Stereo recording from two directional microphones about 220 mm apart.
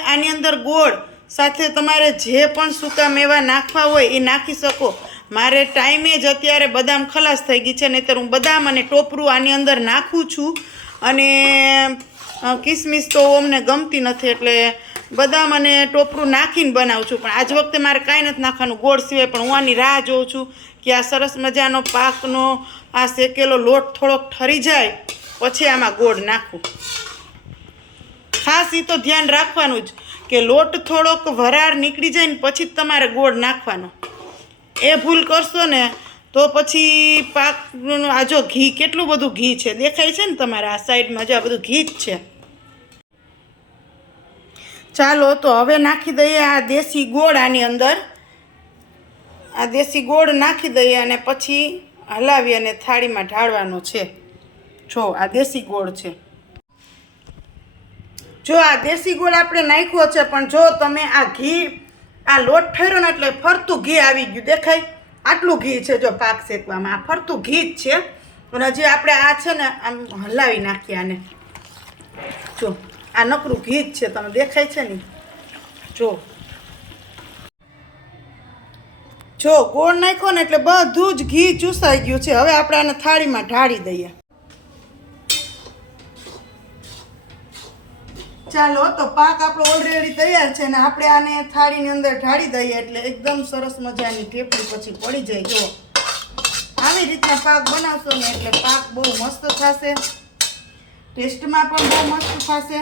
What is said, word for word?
આની અંદર ગોળ સાથે તમારે જે પણ સૂકા મેવા નાખવા હોય એ નાખી શકો. મારે ટાઈમે જ અત્યારે બદામ ખલાસ થઈ ગઈ છે, નહીંતર હું બદામ અને ટોપરું આની અંદર નાખું છું. અને કિસમિસ તો અમને ગમતી નથી એટલે બદામ અને ટોપરું નાખીને બનાવું છું. પણ આજ વખતે મારે કાંઈ નથી નાખવાનું ગોળ સિવાય. પણ હું આની રાહ જોઉં છું કે આ સરસ મજાનો પાકનો આ શેકેલો લોટ થોડોક ઠરી જાય પછી આમાં ગોળ નાખું. ખાસ એ તો ધ્યાન રાખવાનું જ કે લોટ થોડોક વરાળ નીકળી જાય ને પછી જ તમારે ગોળ નાખવાનો. એ ભૂલ કરશો ને તો પછી પાકનું આ જો ઘી કેટલું બધું ઘી છે દેખાય છે ને તમારે આ સાઈડમાં, જો આ બધું ઘી જ છે. ચાલો તો હવે નાખી દઈએ આ દેશી ગોળ આની અંદર. આ દેશી ગોળ નાખી દઈએ અને પછી હલાવી અને થાળીમાં ઢાળવાનો છે. જો આ દેશી ગોળ છે. જો આ દેશી ગોળ આપણે નાખ્યો છે, પણ જો તમે આ ઘી આ લોટ ઠર્યો ને એટલે ફરતું ઘી આવી ગયું દેખાય. આટલું ઘી છે જો પાક શેકવામાં, આ ફરતું ઘી જ છે. અને હજી આપણે આ છે ને આમ હલાવી નાખીએ આને. જો આ નકરું ઘી જ છે, તમે દેખાય છે ને. જો જો ગોળ નાખ્યો ને એટલે બધું જ ઘી ચૂસાઈ ગયું છે. હવે આપણે આને થાળીમાં ઢાળી દઈએ. ચાલો તો પાક આપણો ઓલરેડી તૈયાર છે ને આપણે આને થાળીની અંદર ઢાળી દઈએ એટલે એકદમ સરસ મજાની ઢેફલી પછી પડી જાય. જો આવી રીતના પાક બનાવશો ને એટલે પાક બહુ મસ્ત થશે, ટેસ્ટમાં પણ બહુ મસ્ત થશે.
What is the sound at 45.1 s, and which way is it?
Speech, centre (ahead or behind).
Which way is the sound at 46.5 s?
25° left (ahead or behind).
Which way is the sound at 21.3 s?
Centre (ahead or behind).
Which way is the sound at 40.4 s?
Centre (ahead or behind).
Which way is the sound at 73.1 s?
15° right (ahead or behind).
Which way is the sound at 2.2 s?
Centre (ahead or behind).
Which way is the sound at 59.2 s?
15° right (ahead or behind).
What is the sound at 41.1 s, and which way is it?
Speech, 5° right (ahead or behind).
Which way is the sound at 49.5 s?
10° left (ahead or behind).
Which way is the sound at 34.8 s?
5° right (ahead or behind).